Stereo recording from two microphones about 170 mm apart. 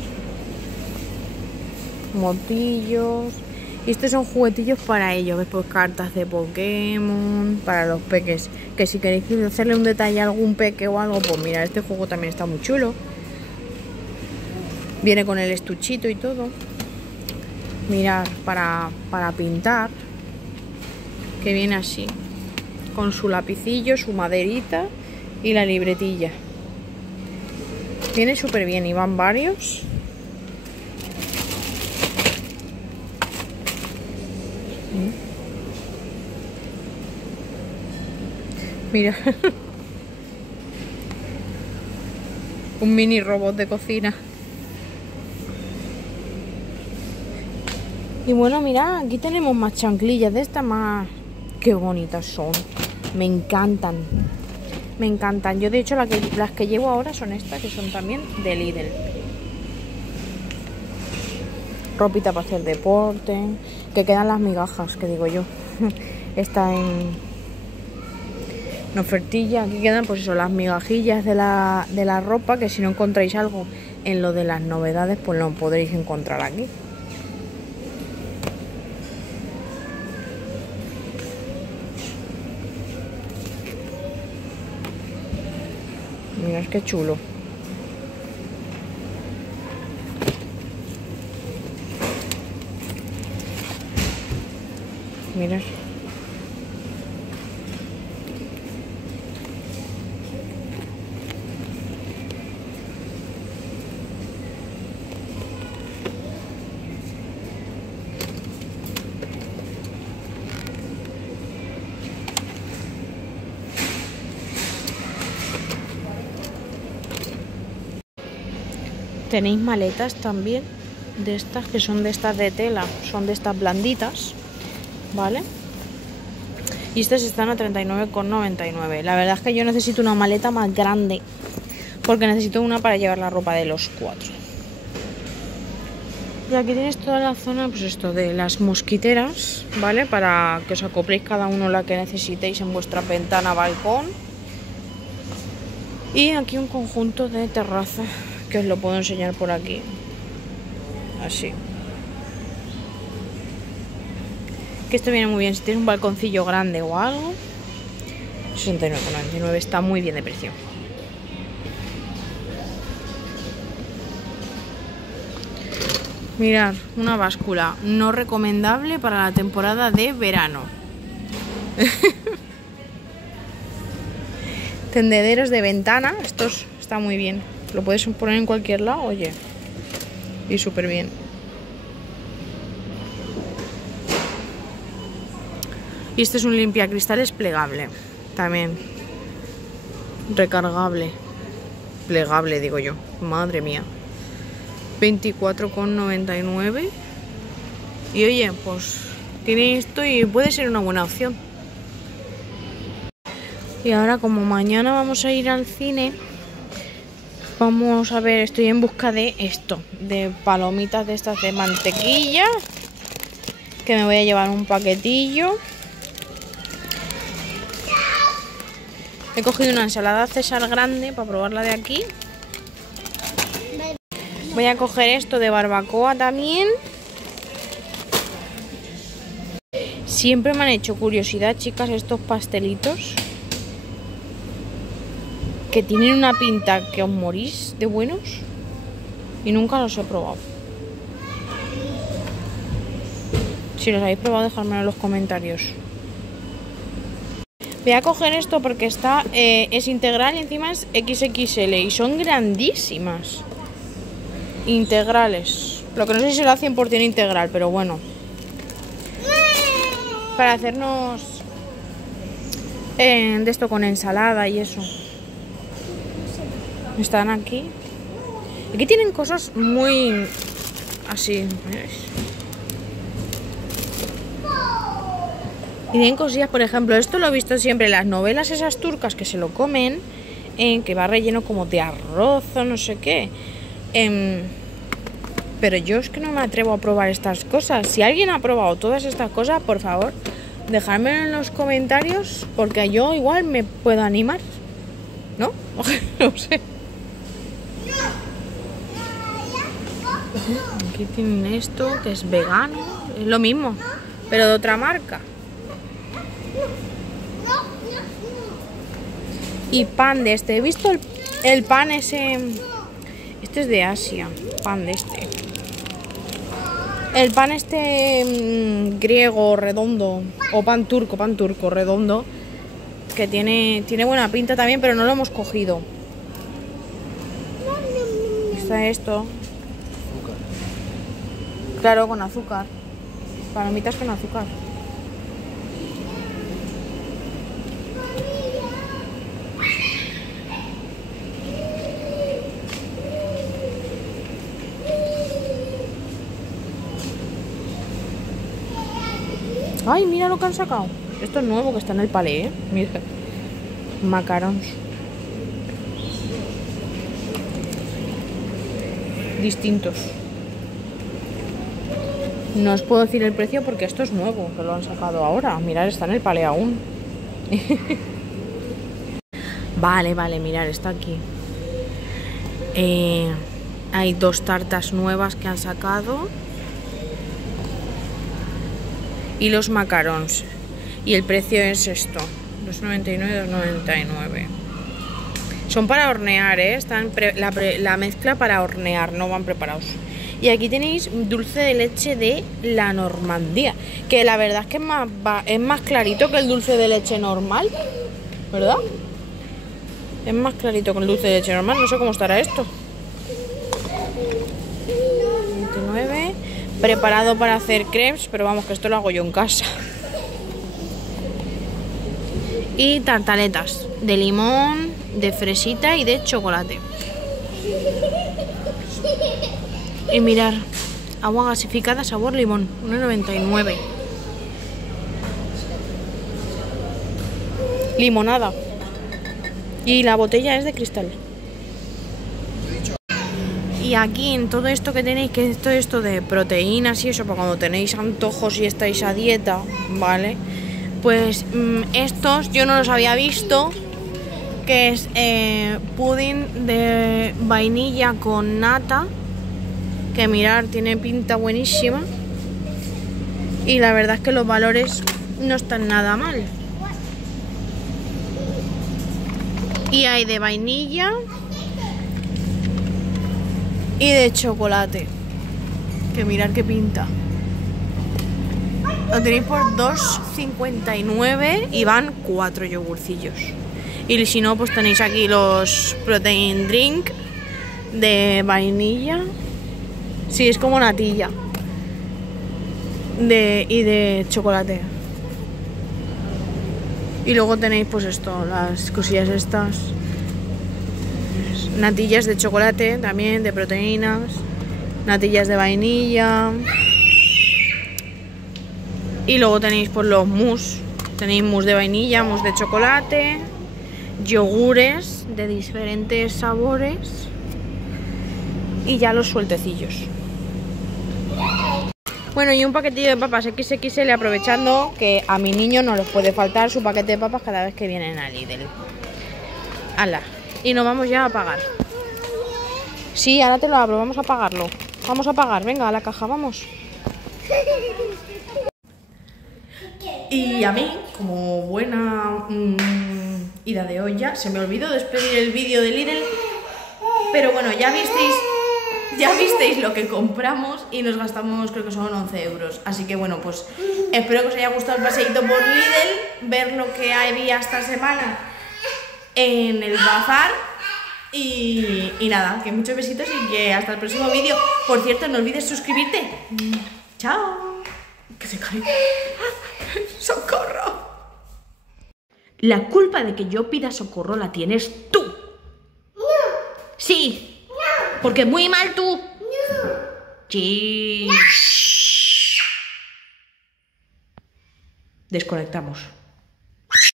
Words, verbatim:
Motillos. Y estos son juguetillos para ellos. Después cartas de Pokémon. Para los peques. Que si queréis hacerle un detalle a algún peque o algo, pues mira, este juego también está muy chulo. Viene con el estuchito y todo. Mirad, para, para pintar. Que viene así. Con su lapicillo, su maderita y la libretilla. Viene súper bien y van varios. Mira. Un mini robot de cocina. Y bueno, mirad, aquí tenemos más chanclillas de estas más... Qué bonitas son. Me encantan. Me encantan. Yo de hecho la que, las que llevo ahora son estas, que son también de Lidl. Ropita para hacer deporte. Que quedan las migajas, que digo yo. Está en... en ofertilla. Aquí quedan pues eso, las migajillas de la, de la ropa. Que si no encontráis algo en lo de las novedades, pues lo podréis encontrar aquí. Mirad qué chulo. Mirad. Tenéis maletas también de estas, que son de estas de tela, son de estas blanditas, ¿vale? Y estas están a treinta y nueve con noventa y nueve. La verdad es que yo necesito una maleta más grande, porque necesito una para llevar la ropa de los cuatro. Y aquí tienes toda la zona, pues esto de las mosquiteras, ¿vale? Para que os acopléis cada uno la que necesitéis en vuestra ventana, balcón. Y aquí un conjunto de terraza, que os lo puedo enseñar por aquí. Así. Que esto viene muy bien si tienes un balconcillo grande o algo. sesenta y nueve con noventa y nueve, está muy bien de precio. Mirad, una báscula no recomendable para la temporada de verano. Tendederos de ventana, estos está muy bien. Lo puedes poner en cualquier lado, oye. Y súper bien. Y este es un limpiacristales plegable. También. Recargable. Plegable, digo yo. Madre mía. veinticuatro con noventa y nueve. Y oye, pues tiene esto y puede ser una buena opción. Y ahora, como mañana vamos a ir al cine, vamos a ver, estoy en busca de esto, de palomitas de estas de mantequilla, que me voy a llevar un paquetillo. He cogido una ensalada César grande para probarla de aquí. Voy a coger esto de barbacoa también. Siempre me han hecho curiosidad, chicas, estos pastelitos, que tienen una pinta que os morís de buenos, y nunca los he probado. Si los habéis probado, dejadmelo en los comentarios. Voy a coger esto porque está eh, es integral y encima es equis equis ele y son grandísimas. Integrales. Lo que no sé si será cien por cien integral, pero bueno. Para hacernos eh, de esto con ensalada y eso. Están aquí. Aquí tienen cosas muy así. Y tienen cosillas, por ejemplo, esto lo he visto siempre en las novelas esas turcas que se lo comen, eh, que va relleno como de arroz o no sé qué. Eh, pero yo es que no me atrevo a probar estas cosas. Si alguien ha probado todas estas cosas, por favor, dejádmelo en los comentarios, porque yo igual me puedo animar. ¿No? No sé. Aquí tienen esto, que es vegano. Es lo mismo, pero de otra marca. Y pan de este. He visto el, el pan ese... Este es de Asia. Pan de este. El pan este mmm, griego, redondo. O pan turco, pan turco, redondo. Que tiene, tiene buena pinta también, pero no lo hemos cogido. Está esto. Claro, con azúcar. Palomitas con azúcar. Ay, mira lo que han sacado. Esto es nuevo, que está en el palé, ¿eh? Mira. Macarons. Distintos. No os puedo decir el precio porque esto es nuevo, que lo han sacado ahora. Mirad, está en el palé aún. Vale, vale, mirad, está aquí. Eh, hay dos tartas nuevas que han sacado. Y los macarons. Y el precio es esto. dos noventa y nueve, dos noventa y nueve. Son para hornear, ¿eh? Están pre la, pre la mezcla para hornear, no van preparados. Y aquí tenéis dulce de leche de la Normandía, que la verdad es que es más, es más clarito que el dulce de leche normal, ¿verdad? Es más clarito que el dulce de leche normal, no sé cómo estará esto. veintinueve, preparado para hacer crepes, pero vamos, que esto lo hago yo en casa. Y tartaletas de limón, de fresita y de chocolate. Y mirar, agua gasificada sabor limón, uno noventa y nueve. Limonada. Y la botella es de cristal. Y aquí en todo esto que tenéis, que es todo esto de proteínas y eso, para cuando tenéis antojos y estáis a dieta, ¿vale? Pues mmm, estos yo no los había visto, que es eh, pudding de vainilla con nata. Que mirar, tiene pinta buenísima. Y la verdad es que los valores no están nada mal. Y hay de vainilla y de chocolate. Que mirar qué pinta. Lo tenéis por dos cincuenta y nueve y van cuatro yogurcillos. Y si no, pues tenéis aquí los protein drink de vainilla. Sí, es como natilla de, y de chocolate. Y luego tenéis pues esto, las cosillas estas, natillas de chocolate también, de proteínas, natillas de vainilla. Y luego tenéis pues los mousse, tenéis mousse de vainilla, mousse de chocolate, yogures de diferentes sabores y ya los sueltecillos. Bueno, y un paquetillo de papas equis equis ele, aprovechando que a mi niño no les puede faltar su paquete de papas cada vez que vienen a Lidl. ¡Hala! Y nos vamos ya a pagar. Sí, ahora te lo abro, vamos a pagarlo. Vamos a pagar, venga, a la caja, vamos. Y a mí, como buena mmm, ida de olla, se me olvidó despedir el vídeo de Lidl. Pero bueno, ya visteis... Ya visteis lo que compramos y nos gastamos, creo que son once euros. Así que bueno, pues espero que os haya gustado el paseíto por Lidl, ver lo que había esta semana en el bazar. Y, y nada, que muchos besitos y que hasta el próximo vídeo. Por cierto, no olvides suscribirte. Chao. Que se cae. ¡Socorro! La culpa de que yo pida socorro la tienes tú. Sí. Porque muy mal tú. No. Sí. No. Desconectamos.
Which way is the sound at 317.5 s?
15° left (ahead or behind).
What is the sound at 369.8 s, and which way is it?
Speech, 10° left (ahead or behind).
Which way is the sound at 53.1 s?
30° left (ahead or behind).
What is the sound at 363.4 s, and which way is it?
A woman's voice, 5° right (ahead or behind).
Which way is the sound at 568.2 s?
Centre (ahead or behind).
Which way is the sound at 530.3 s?
5° left (ahead or behind).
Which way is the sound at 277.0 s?
10° left (ahead or behind).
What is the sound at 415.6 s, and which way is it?
Speech, 5° left (ahead or behind).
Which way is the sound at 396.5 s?
30° left (ahead or behind).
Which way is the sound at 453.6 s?
10° left (ahead or behind).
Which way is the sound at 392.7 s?
5° left (ahead or behind).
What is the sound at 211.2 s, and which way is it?
Speech, 5° right (ahead or behind).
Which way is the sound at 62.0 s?
15° left (ahead or behind).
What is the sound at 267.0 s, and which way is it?
A woman's voice, 10° left (ahead or behind).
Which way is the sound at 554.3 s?
5° left (ahead or behind).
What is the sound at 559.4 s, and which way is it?
A woman's voice, 10° left (ahead or behind).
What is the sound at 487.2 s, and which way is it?
A woman's voice, 20° left (ahead or behind).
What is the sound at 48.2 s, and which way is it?
Speech, 25° left (ahead or behind).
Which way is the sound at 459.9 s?
10° left (ahead or behind).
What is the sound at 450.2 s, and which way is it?
Speech, 5° right (ahead or behind).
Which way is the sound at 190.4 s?
25° left (ahead or behind).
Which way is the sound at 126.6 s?
10° left (ahead or behind).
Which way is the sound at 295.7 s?
5° right (ahead or behind).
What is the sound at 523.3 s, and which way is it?
A woman's voice, 20° left (ahead or behind).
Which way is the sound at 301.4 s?
Centre (ahead or behind).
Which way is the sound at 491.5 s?
Centre (ahead or behind).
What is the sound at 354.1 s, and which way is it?
A woman's voice, centre (ahead or behind).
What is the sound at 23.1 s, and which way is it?
Speech, 10° left (ahead or behind).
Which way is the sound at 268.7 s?
10° left (ahead or behind).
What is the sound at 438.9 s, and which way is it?
Speech, centre (ahead or behind).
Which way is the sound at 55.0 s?
5° left (ahead or behind).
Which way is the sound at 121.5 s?
5° left (ahead or behind).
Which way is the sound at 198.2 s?
5° left (ahead or behind).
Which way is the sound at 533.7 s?
5° left (ahead or behind).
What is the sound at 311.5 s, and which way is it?
Speech, 5° left (ahead or behind).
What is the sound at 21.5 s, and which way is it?
Speech, centre (ahead or behind).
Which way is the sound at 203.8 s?
15° left (ahead or behind).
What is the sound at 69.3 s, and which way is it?
A woman's voice, centre (ahead or behind).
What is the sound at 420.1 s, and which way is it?
Speech, 5° right (ahead or behind).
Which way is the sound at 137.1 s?
5° left (ahead or behind).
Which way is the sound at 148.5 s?
Centre (ahead or behind).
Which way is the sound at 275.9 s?
35° left (ahead or behind).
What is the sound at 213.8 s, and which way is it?
Speech, 15° left (ahead or behind).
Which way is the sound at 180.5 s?
10° left (ahead or behind).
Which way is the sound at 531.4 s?
5° left (ahead or behind).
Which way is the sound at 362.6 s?
25° left (ahead or behind).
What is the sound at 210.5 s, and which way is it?
Speech, 15° left (ahead or behind).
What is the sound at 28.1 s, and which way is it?
Speech, 10° left (ahead or behind).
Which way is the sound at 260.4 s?
5° left (ahead or behind).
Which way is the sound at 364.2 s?
20° right (ahead or behind).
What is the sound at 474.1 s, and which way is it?
A woman's voice, centre (ahead or behind).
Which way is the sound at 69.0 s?
10° left (ahead or behind).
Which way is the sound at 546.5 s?
Centre (ahead or behind).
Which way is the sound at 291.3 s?
10° left (ahead or behind).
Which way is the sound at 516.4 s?
15° left (ahead or behind).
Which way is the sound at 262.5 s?
15° left (ahead or behind).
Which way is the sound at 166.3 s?
10° left (ahead or behind).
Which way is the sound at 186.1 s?
20° left (ahead or behind).